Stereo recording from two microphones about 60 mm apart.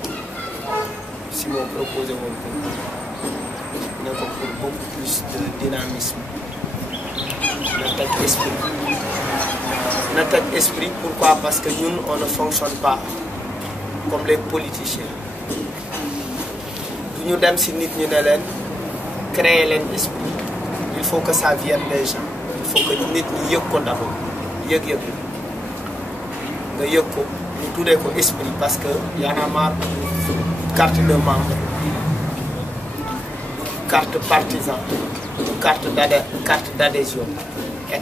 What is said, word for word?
si moo proposé woon ko ne ko pour beaucoup plus de dynamisme na toj esprit na toj esprit pourquoi parce que ñun on ne fonctionne pas comme les politiciens du ñu dem si nit ñu ne leen créer leen esprit il faut que ça vienne des gens il faut que nit ñi yëg ko d'abord yëg-yëg nga yëg ko ñu tuddee ko esprit parce que y en a marre carte de membre carte partisan carte d'adhé carte d'adhésion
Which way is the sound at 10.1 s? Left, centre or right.
Centre.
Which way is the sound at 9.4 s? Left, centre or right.
Left.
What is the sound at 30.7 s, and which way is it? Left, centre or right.
Speech, centre.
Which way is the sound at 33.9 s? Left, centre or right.
Centre.